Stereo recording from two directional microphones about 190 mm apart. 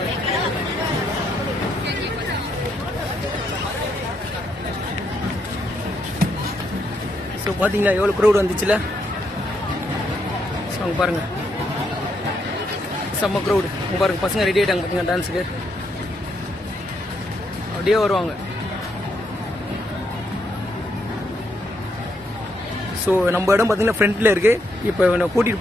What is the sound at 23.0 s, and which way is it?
Speech, 10° right (ahead or behind).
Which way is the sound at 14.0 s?
Centre (ahead or behind).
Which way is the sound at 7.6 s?
5° right (ahead or behind).